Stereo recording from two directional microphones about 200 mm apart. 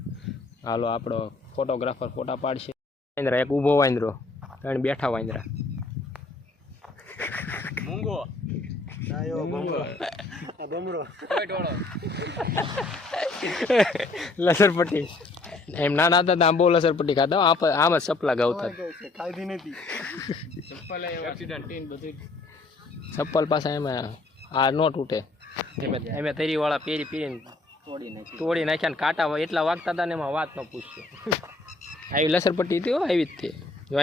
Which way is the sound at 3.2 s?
10° left (ahead or behind).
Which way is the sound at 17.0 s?
20° left (ahead or behind).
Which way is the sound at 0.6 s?
20° left (ahead or behind).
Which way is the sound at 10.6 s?
55° right (ahead or behind).